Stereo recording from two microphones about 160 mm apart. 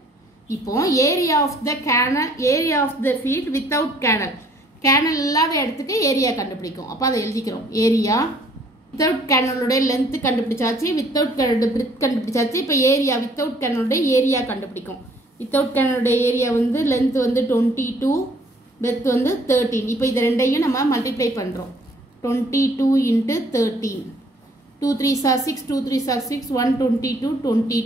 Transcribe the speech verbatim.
இப்போ area of the canal, area of the field without canal, canal இல்லாத இடத்துக்கு area கண்டுபிடிக்கும். அப்போ அதை எழுதிக்கிறோம். ஏரியா வித்தவுட் கேனலுடைய லென்த்து கண்டுபிடிச்சாச்சு, வித்தவுட் கேனலுடைய பிரெத் கண்டுபிடிச்சாச்சு. இப்போ ஏரியா வித்தவுட் கேனலுடைய ஏரியா கண்டுபிடிக்கும். வித்தவுட் கேனலுடைய ஏரியா வந்து லென்த் வந்து டுவெண்ட்டி டூ, பிரெத் வந்து தேர்ட்டீன். இப்போ இது ரெண்டையும் நம்ம மல்டிப்ளை பண்ணுறோம். Twenty two into thirteen, two three sir six, two three sir six, one twenty two, twenty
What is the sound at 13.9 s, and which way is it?
A woman's voice, 20° left (ahead or behind).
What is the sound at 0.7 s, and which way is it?
A woman's voice, 20° left (ahead or behind).